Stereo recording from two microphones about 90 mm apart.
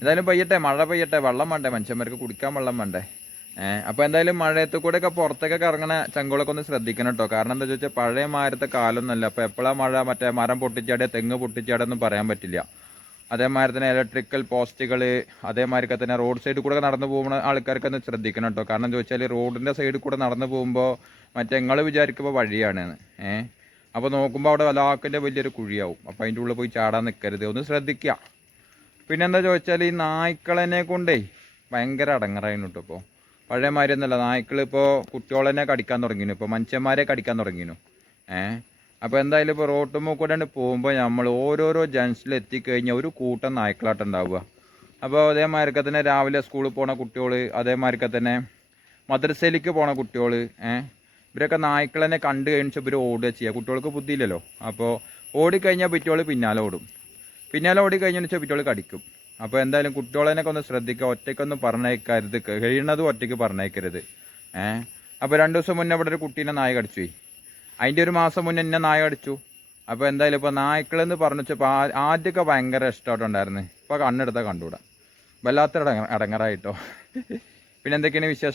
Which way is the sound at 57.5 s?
Centre (ahead or behind).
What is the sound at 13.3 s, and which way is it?
A man's voice, 40° right (ahead or behind).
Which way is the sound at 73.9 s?
Centre (ahead or behind).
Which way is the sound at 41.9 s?
35° right (ahead or behind).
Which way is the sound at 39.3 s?
40° right (ahead or behind).